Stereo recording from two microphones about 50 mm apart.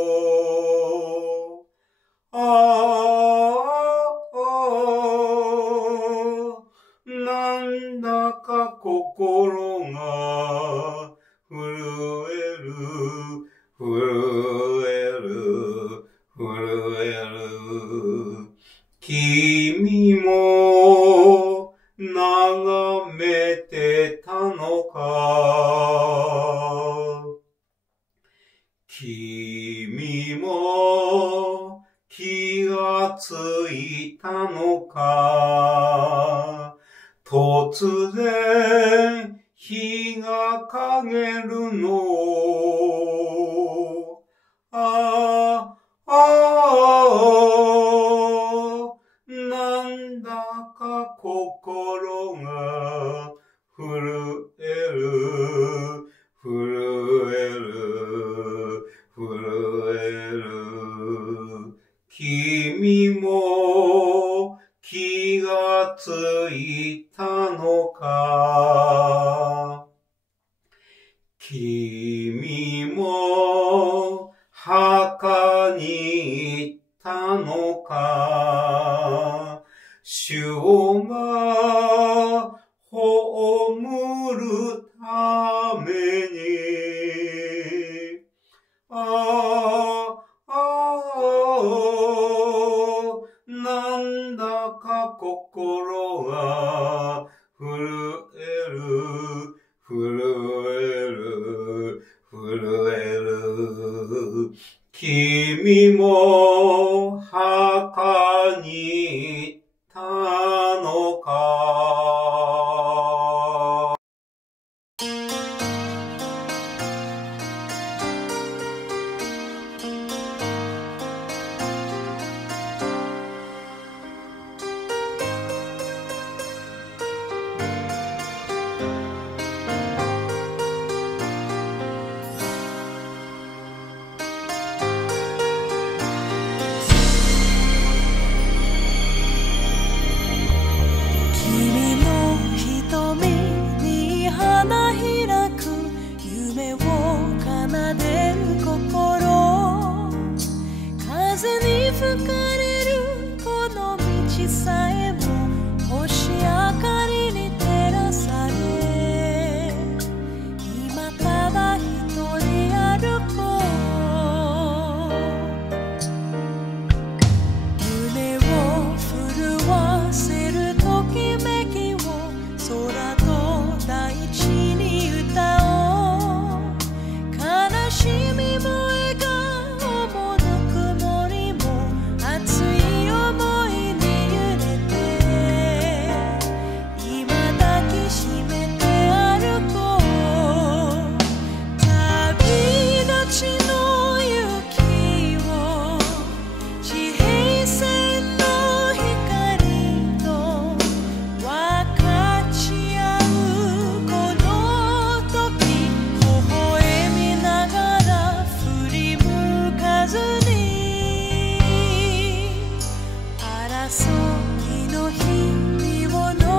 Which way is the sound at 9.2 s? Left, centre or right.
Right.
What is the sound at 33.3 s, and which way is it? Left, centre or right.
Mantra, centre.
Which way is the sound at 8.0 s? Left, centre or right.
Centre.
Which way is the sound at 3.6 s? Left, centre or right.
Centre.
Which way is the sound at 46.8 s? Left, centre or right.
Left.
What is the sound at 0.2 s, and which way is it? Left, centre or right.
Mantra, centre.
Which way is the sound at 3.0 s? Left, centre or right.
Centre.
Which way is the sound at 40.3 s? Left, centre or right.
Centre.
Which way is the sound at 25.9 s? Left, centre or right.
Centre.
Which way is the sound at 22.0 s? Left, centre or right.
Centre.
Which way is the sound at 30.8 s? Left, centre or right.
Centre.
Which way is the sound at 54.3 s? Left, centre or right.
Right.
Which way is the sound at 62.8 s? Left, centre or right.
Right.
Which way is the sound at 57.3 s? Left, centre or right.
Left.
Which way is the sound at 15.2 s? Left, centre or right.
Left.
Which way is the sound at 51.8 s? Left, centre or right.
Centre.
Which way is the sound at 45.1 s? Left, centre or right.
Centre.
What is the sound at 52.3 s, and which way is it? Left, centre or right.
Mantra, centre.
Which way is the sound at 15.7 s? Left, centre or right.
Left.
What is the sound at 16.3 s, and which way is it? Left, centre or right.
Mantra, centre.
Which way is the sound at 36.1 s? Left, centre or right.
Centre.